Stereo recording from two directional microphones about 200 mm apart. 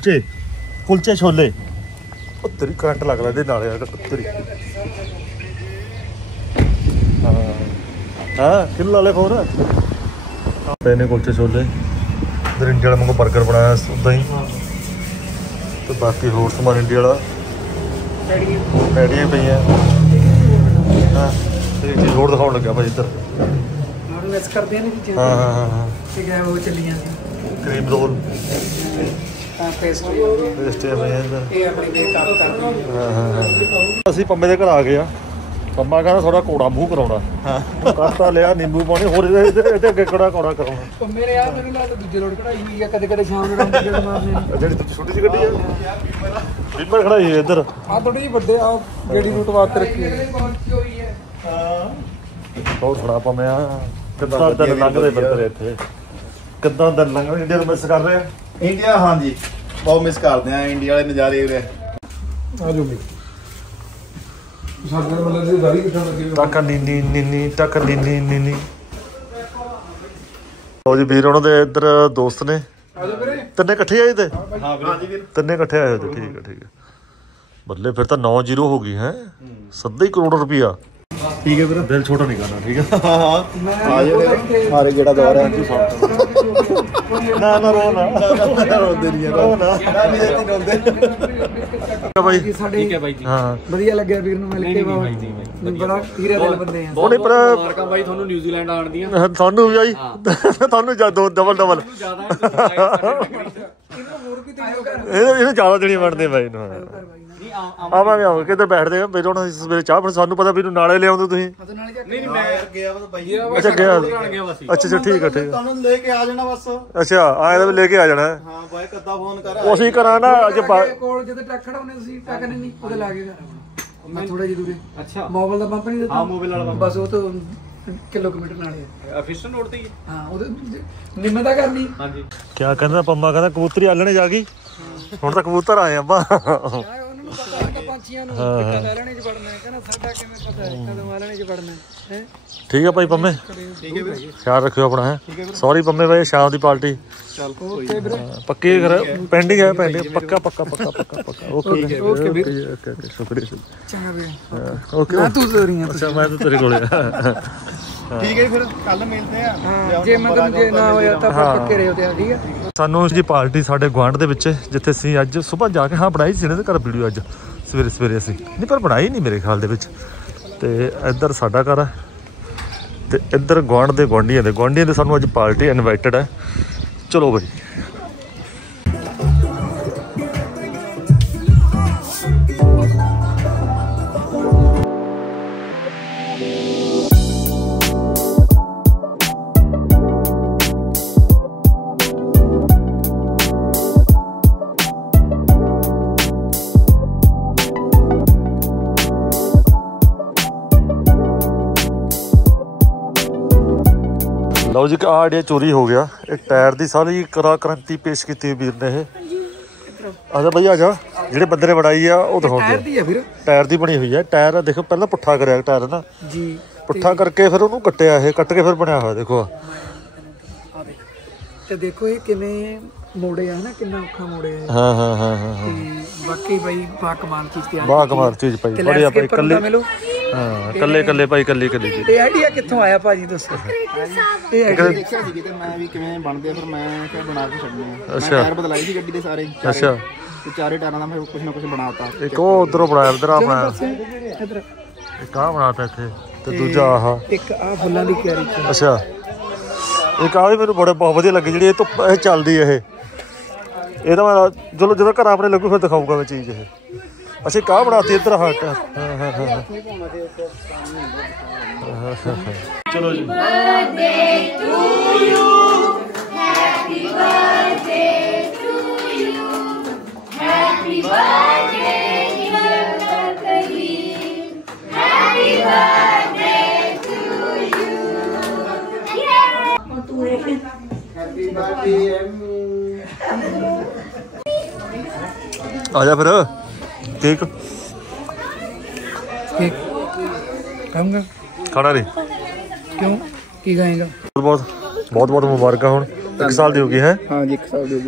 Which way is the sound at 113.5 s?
20° right (ahead or behind).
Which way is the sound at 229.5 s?
55° right (ahead or behind).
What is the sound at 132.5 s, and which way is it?
Speech, 35° right (ahead or behind).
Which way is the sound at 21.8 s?
15° right (ahead or behind).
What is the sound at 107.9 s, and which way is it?
A man's voice, 20° right (ahead or behind).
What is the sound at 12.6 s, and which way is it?
Speech, 15° right (ahead or behind).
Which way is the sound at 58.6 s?
20° left (ahead or behind).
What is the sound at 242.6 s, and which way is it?
A man's voice, 15° right (ahead or behind).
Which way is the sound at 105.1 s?
20° right (ahead or behind).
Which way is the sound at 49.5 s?
25° left (ahead or behind).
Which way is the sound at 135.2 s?
10° right (ahead or behind).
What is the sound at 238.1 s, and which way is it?
A man's voice, 10° right (ahead or behind).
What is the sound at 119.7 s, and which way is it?
Speech, 25° right (ahead or behind).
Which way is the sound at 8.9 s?
15° right (ahead or behind).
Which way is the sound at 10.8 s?
Centre (ahead or behind).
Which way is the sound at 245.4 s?
20° right (ahead or behind).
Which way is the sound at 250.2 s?
10° right (ahead or behind).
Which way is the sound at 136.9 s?
35° right (ahead or behind).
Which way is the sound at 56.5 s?
10° right (ahead or behind).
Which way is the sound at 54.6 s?
5° left (ahead or behind).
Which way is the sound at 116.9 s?
15° right (ahead or behind).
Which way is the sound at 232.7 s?
50° right (ahead or behind).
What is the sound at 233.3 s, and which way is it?
Speech, 55° right (ahead or behind).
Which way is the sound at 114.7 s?
15° right (ahead or behind).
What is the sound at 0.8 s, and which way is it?
Speech, 15° left (ahead or behind).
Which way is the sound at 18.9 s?
Centre (ahead or behind).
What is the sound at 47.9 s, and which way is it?
Speech, 40° left (ahead or behind).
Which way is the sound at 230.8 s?
5° right (ahead or behind).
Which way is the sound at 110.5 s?
5° right (ahead or behind).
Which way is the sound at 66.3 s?
15° right (ahead or behind).